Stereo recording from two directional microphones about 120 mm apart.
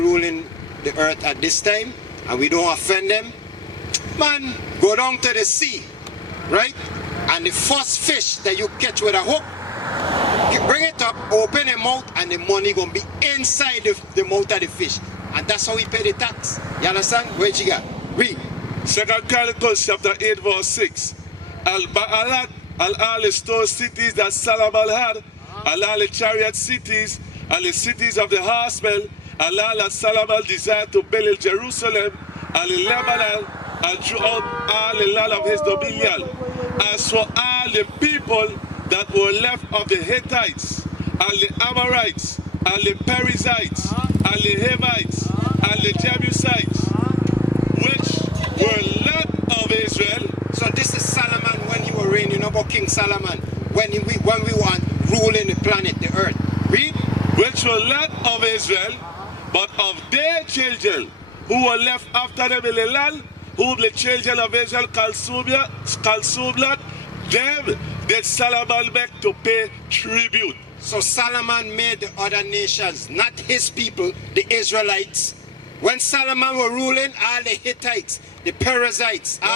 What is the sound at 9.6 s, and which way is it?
Vehicle, 25° right (ahead or behind).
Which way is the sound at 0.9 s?
20° left (ahead or behind).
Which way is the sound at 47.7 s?
20° left (ahead or behind).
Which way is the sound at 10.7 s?
20° left (ahead or behind).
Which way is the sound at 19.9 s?
20° left (ahead or behind).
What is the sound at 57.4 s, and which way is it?
Speech, 20° left (ahead or behind).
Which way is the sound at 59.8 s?
20° left (ahead or behind).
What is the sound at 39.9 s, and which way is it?
Speech, 20° left (ahead or behind).